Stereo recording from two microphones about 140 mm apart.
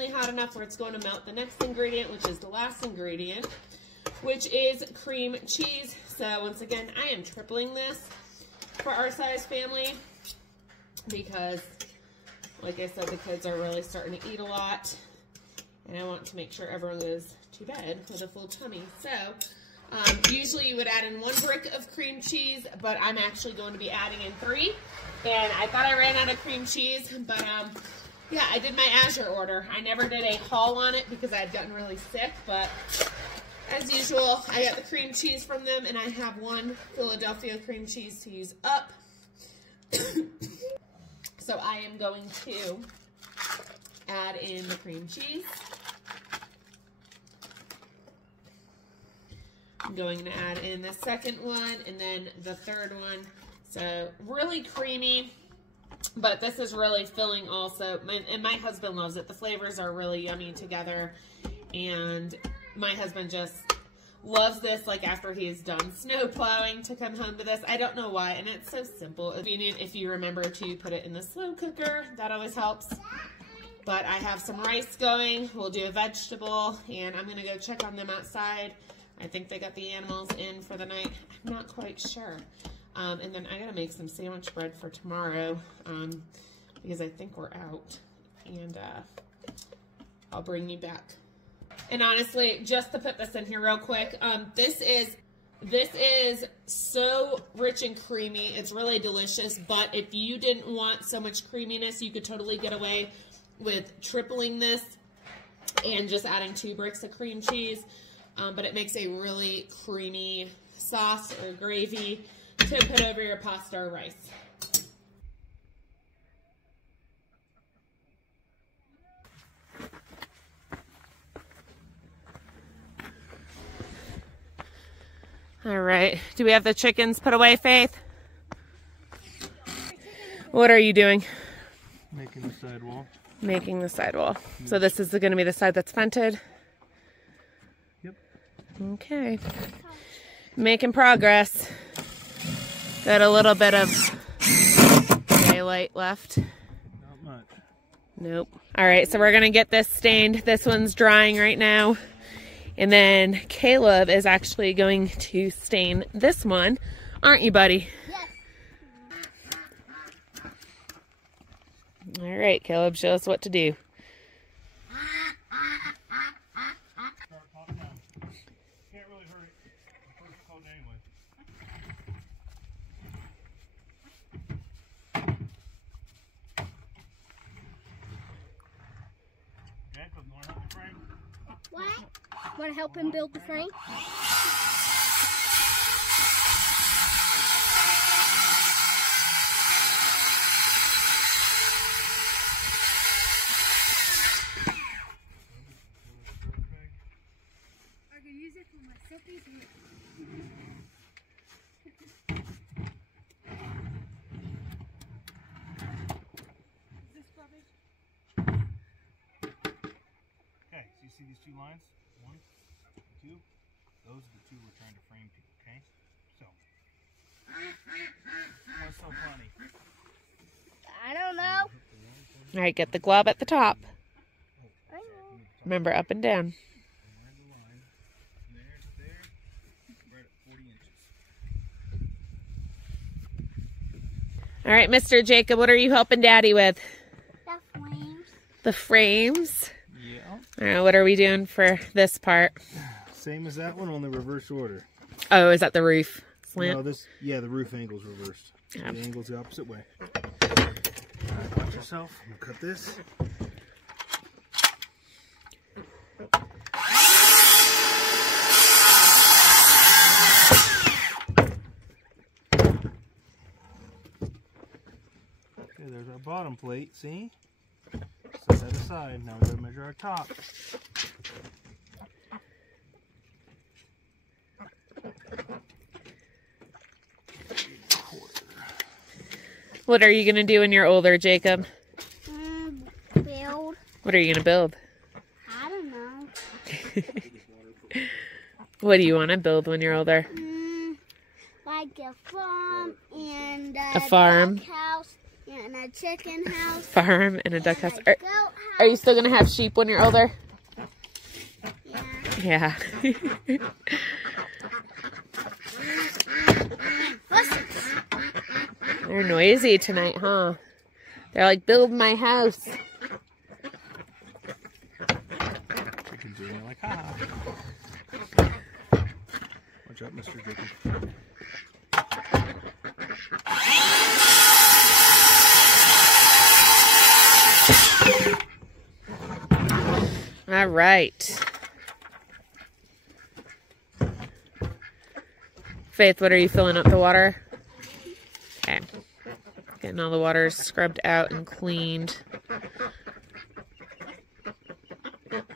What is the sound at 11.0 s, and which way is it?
Speech, 55° left (ahead or behind).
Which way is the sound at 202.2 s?
75° right (ahead or behind).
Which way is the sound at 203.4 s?
55° right (ahead or behind).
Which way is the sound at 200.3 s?
55° right (ahead or behind).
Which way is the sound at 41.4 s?
60° left (ahead or behind).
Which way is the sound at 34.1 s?
65° left (ahead or behind).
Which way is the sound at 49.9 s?
55° left (ahead or behind).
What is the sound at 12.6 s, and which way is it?
A woman's voice, 55° left (ahead or behind).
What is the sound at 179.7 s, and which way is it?
Tick-tock, 30° right (ahead or behind).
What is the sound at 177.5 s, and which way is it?
Vehicle, 55° right (ahead or behind).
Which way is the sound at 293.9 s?
40° right (ahead or behind).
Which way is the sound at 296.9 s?
10° right (ahead or behind).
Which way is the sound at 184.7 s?
90° right.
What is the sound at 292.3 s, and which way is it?
Child singing, 50° right (ahead or behind).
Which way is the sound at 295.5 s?
55° right (ahead or behind).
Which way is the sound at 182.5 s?
20° right (ahead or behind).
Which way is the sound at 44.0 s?
70° left (ahead or behind).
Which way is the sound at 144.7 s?
55° right (ahead or behind).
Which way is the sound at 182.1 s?
30° right (ahead or behind).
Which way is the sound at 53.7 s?
60° left (ahead or behind).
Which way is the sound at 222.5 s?
Centre (ahead or behind).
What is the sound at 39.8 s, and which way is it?
Cough, 70° left (ahead or behind).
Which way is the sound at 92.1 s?
55° left (ahead or behind).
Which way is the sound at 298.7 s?
30° right (ahead or behind).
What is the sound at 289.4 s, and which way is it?
Speech, 10° right (ahead or behind).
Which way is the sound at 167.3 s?
50° right (ahead or behind).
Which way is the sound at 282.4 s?
30° right (ahead or behind).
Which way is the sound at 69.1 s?
50° left (ahead or behind).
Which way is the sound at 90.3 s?
50° left (ahead or behind).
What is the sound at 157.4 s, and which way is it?
Speech, 10° right (ahead or behind).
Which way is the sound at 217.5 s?
90° right.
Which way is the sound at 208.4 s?
45° right (ahead or behind).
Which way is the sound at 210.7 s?
55° right (ahead or behind).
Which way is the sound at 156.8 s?
30° right (ahead or behind).